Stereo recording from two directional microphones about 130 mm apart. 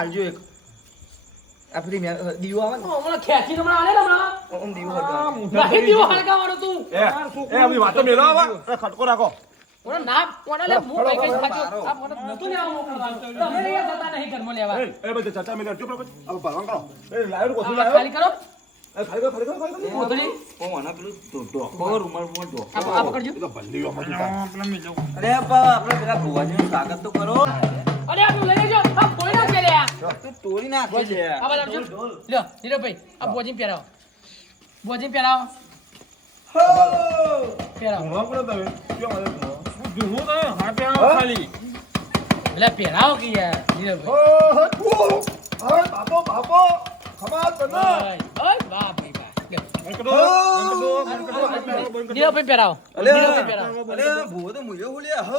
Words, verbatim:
આલજો એક આ ફરી દીવો આવે ને મને ખેંચી નમણા આલે નમણા ઓમ દીવો હળગાવ નહીં દીવો હળગાવવાનો તું એ એ અભી વાતો મેલો આવા ખટકો રાખો ઓને ના કોને લે મુ કઈ કઈ ખાજો આ મને નતું લેવા મોકલવાનું તમે રે જતા નહીં ઘરમાં લેવા એ એ બધે ચાચા મેલો ચૂપ રહો હવે ભરવાન કરો એ લાયો કોથું લાયો ખાલી કરો એ ખાલી કરો ખાલી કરો ખાલી કરો કોથળી ઓ આના પેલું ટોટો બહુ રૂમાલ રૂમાલ જો આ પકડજો તો ભલ્લીઓ મત આપણે મેલો અરે આપણે પેલા ભુવાજીનું સ્વાગત તો કરો અરે આ લઈ લેજો આ કોઈ ના કર્યા તું તોડી નાખો છે આ બાજુ લ્યો નીરભાઈ આ બોજીન પહેરાવો બોજીન પહેરાવો હો પહેરાવો હું કોણ તમે ક્યાં આવે જો હું તો હા પહેરાવો ખાલી એટલે પહેરાવો કે યાર નીરભાઈ હો હો બાપો બાપો ખમાત બનો ઓય બાપ રે બાપ બંકડો બંકડો બંકડો નીરભાઈ પહેરાવો નીરભાઈ પહેરાવો અરે ભૂવો તો મુયો હુલે હો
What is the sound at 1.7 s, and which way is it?
Speech, 20° left (ahead or behind).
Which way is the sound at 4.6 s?
10° left (ahead or behind).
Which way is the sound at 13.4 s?
15° left (ahead or behind).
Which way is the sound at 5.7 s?
40° left (ahead or behind).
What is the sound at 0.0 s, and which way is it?
Speech, 35° left (ahead or behind).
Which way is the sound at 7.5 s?
25° right (ahead or behind).